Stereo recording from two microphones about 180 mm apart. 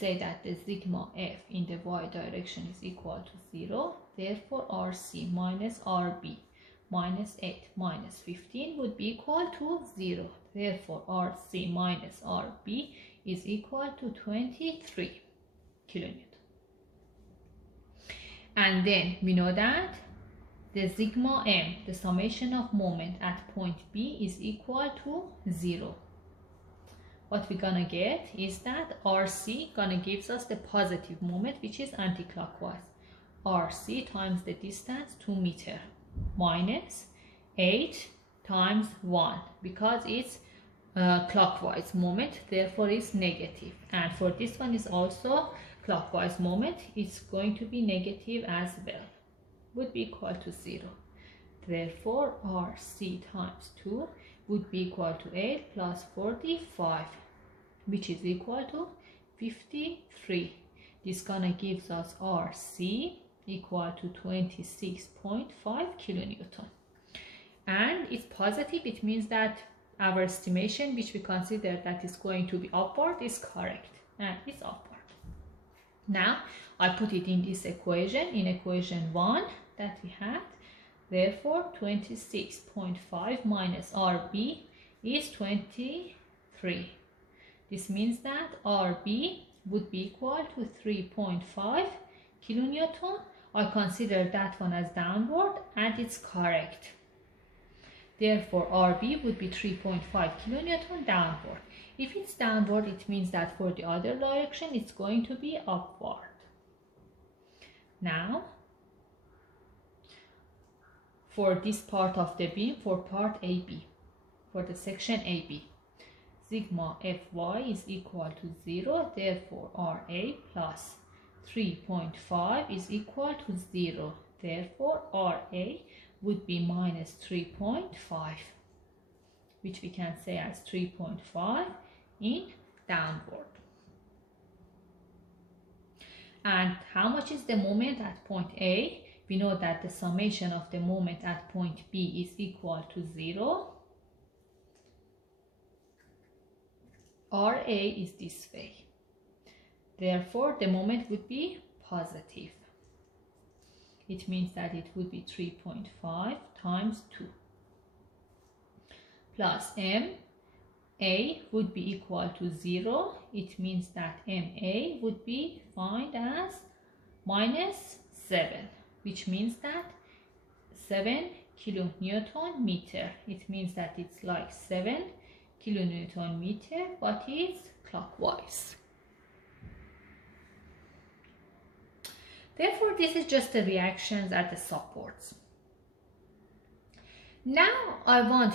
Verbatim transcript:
say that the sigma f in the y direction is equal to zero. Therefore, R C minus R B minus eight minus fifteen would be equal to zero. Therefore, R C minus R B is equal to twenty-three kilonewton. And then we know that the sigma m, the summation of moment at point B, is equal to zero. What we're gonna get is that R C gonna gives us the positive moment, which is anti-clockwise. R C times the distance two meter minus eight times one, because it's uh, clockwise moment, therefore it's negative. And for this one is also clockwise moment, it's going to be negative as well, would be equal to zero. Therefore, R C times two would be equal to eight plus forty-five, which is equal to fifty-three. This gonna gives us R C equal to twenty-six point five kilonewton. And it's positive, it means that our estimation, which we consider that is going to be upward, is correct, and it's upward. Now I put it in this equation, in equation one that we had. Therefore, twenty-six point five minus R B is twenty-three. This means that R B would be equal to three point five kilonewton. I consider that one as downward, and it's correct. Therefore, R B would be three point five kilonewton downward. If it's downward, it means that for the other direction, it's going to be upward. Now, for this part of the beam, for part A B, for the section A B, sigma Fy is equal to zero. Therefore, R A plus three point five is equal to zero. Therefore, R A would be minus three point five, which we can say as three point five in downward. And how much is the moment at point A? We know that the summation of the moment at point B is equal to zero. R A is this way. Therefore, the moment would be positive. It means that it would be three point five times two plus M A would be equal to zero. It means that M A would be defined as minus seven, which means that seven kilonewton meter. It means that it's like seven kilonewton meter, but it's clockwise. Therefore, this is just the reactions at the supports. Now I want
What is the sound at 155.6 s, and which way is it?
Speech, 40° right (ahead or behind).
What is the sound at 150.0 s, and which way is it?
Speech, 40° right (ahead or behind).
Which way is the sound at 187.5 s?
55° right (ahead or behind).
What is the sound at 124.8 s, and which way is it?
Speech, 45° right (ahead or behind).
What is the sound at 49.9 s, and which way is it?
Speech, 50° right (ahead or behind).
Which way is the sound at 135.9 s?
55° right (ahead or behind).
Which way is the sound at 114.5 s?
45° right (ahead or behind).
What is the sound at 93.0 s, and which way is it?
A woman's voice, 45° right (ahead or behind).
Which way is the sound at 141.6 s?
45° right (ahead or behind).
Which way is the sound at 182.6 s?
55° right (ahead or behind).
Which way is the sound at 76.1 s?
55° right (ahead or behind).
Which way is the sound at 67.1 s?
55° right (ahead or behind).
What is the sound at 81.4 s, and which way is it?
A woman's voice, 40° right (ahead or behind).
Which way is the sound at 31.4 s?
45° right (ahead or behind).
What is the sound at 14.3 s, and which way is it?
A woman's voice, 45° right (ahead or behind).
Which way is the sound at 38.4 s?
50° right (ahead or behind).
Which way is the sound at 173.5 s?
50° right (ahead or behind).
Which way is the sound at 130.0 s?
45° right (ahead or behind).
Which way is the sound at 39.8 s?
50° right (ahead or behind).